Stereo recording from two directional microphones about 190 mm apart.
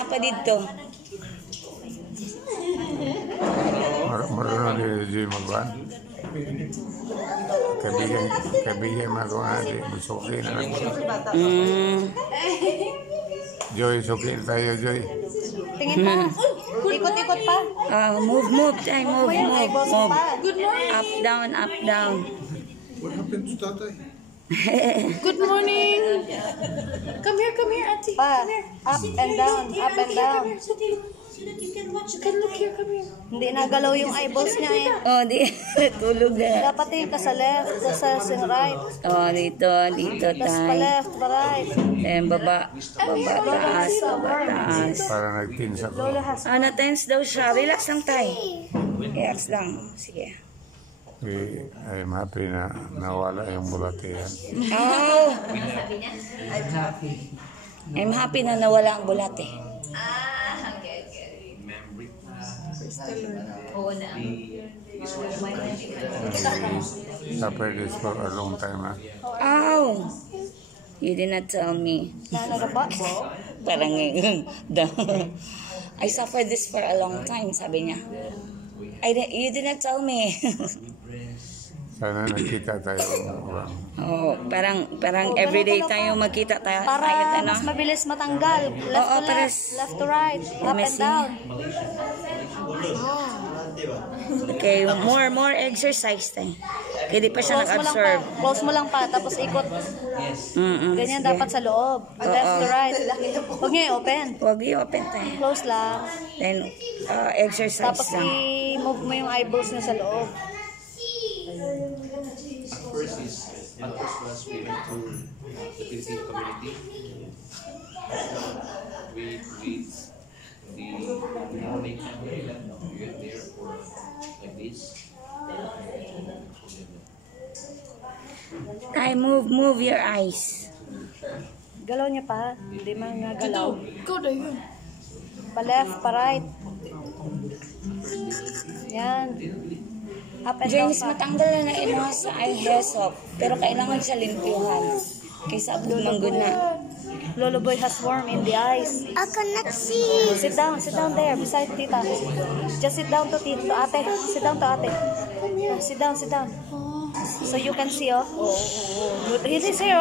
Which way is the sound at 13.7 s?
15° right (ahead or behind).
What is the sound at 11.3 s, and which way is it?
Speech, 60° right (ahead or behind).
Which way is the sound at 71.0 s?
55° right (ahead or behind).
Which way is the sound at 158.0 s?
Centre (ahead or behind).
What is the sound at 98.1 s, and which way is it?
Speech, 5° left (ahead or behind).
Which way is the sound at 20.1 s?
15° left (ahead or behind).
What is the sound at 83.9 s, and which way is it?
Speech, 55° right (ahead or behind).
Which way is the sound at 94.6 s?
70° right (ahead or behind).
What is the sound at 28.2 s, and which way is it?
A woman's voice, 15° left (ahead or behind).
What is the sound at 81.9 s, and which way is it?
Speech, 20° right (ahead or behind).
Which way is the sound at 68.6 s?
20° right (ahead or behind).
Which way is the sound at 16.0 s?
60° right (ahead or behind).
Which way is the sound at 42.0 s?
50° right (ahead or behind).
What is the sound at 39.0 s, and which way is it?
Speech, 50° right (ahead or behind).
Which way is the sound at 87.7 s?
10° left (ahead or behind).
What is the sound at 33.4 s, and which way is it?
A woman's voice, 15° left (ahead or behind).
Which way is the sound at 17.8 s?
55° right (ahead or behind).